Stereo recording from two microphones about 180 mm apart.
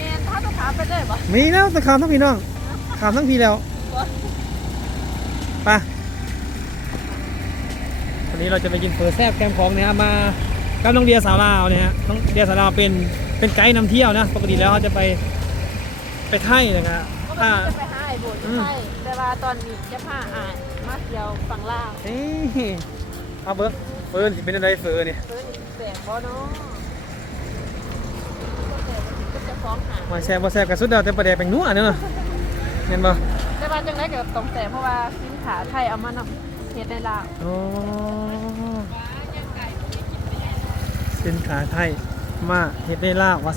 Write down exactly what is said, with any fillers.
ถ้าต้องขามไปเลยปะมีแล้วตะขามทั้งพี่น้องขามทั้งพี่แล้วไปวันนี้เราจะไปกินเฟอร์แซ่บแคมป์ของเนี่ยมากับน้องเดียสาวลาวเนี่ยฮะน้องเดียสาวลาวเป็นเป็นไกด์นำเที่ยวนะปกติแล้วเขาจะไปไปไทยนะครับถ้าจะไปหาไอ้โบสถ์ไทยแต่ว่าตอนนี้จะพาอ่านมาเที่ยวฝั่งลาวเฮ้ยเอาเบิร์ดเฟิร์นเป็นอะไรเฟิร์นเนี่ยเฟิร์นแสบบ่เนาะมาแซ่บบ่แซ่บกับสุดเดียวแต่ประเดี๋ยวเป็นนัวเนาะเห็นบ่แต่ว่าจังไรกับตรงแสบเพราะว่าสินค้าไทยเอามานำเฮ็ดในลาวโอ้สินค้าไทยมาเฮ็ดในลาวว่า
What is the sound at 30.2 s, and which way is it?
Speech, 25° left (ahead or behind).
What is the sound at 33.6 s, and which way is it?
Speech, centre (ahead or behind).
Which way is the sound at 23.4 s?
20° left (ahead or behind).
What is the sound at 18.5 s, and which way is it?
Speech, 25° right (ahead or behind).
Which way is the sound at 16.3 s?
30° left (ahead or behind).